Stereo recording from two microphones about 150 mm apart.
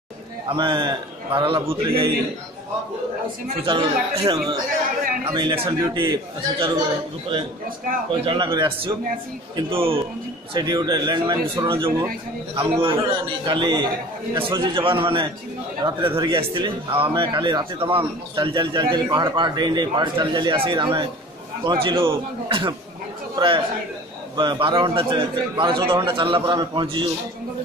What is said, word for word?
आमे बारला बूथ रे गई सुचारू आम इलेक्शन ड्यूटी सुचारू रूप से परिचालना कर किंतु से गोटे लैंडमाइन विस्फोरण जो आमको काली एसओजी जवान मैंने रात धरिकी आसते आम काली रात तमाम चली चली चली चली पहाड़ पहाड़ डेई डेई पहाड़ चली चली आसिक आम पहुँचलु प्राय बारह घंटा बारह चौदह घंटा चलला पर आम पहुँचीचु।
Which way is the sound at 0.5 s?
35° right (ahead or behind).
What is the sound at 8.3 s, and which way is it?
A man's voice, 30° right (ahead or behind).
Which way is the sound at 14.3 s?
35° right (ahead or behind).